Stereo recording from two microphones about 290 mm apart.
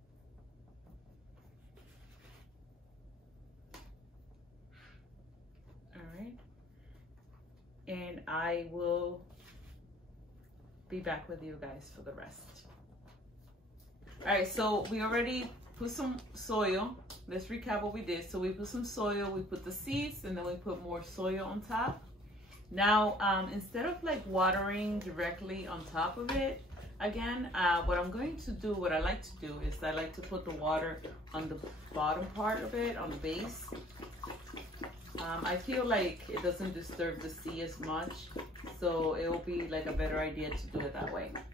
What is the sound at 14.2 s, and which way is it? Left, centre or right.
Speech, centre.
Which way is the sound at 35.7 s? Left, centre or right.
Centre.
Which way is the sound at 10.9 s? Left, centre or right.
Centre.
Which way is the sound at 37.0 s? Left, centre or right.
Centre.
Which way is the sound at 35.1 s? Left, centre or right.
Centre.